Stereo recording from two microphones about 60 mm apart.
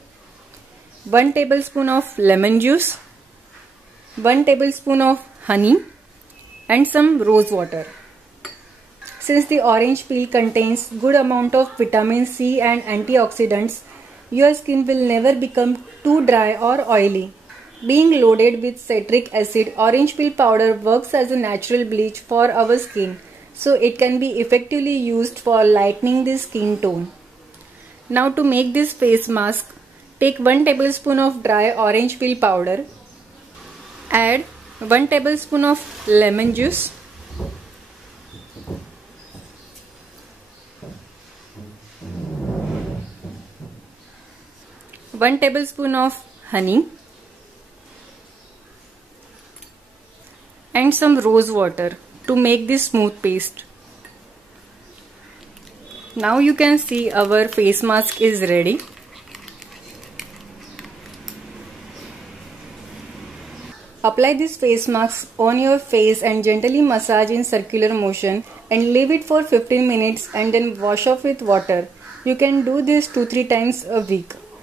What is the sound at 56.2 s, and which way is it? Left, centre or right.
Speech, centre.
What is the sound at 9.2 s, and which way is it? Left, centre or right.
Speech, right.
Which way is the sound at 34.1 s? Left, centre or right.
Right.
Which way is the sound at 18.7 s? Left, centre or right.
Right.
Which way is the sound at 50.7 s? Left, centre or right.
Right.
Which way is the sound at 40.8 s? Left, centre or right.
Centre.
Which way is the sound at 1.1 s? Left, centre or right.
Right.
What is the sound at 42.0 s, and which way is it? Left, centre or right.
Music, centre.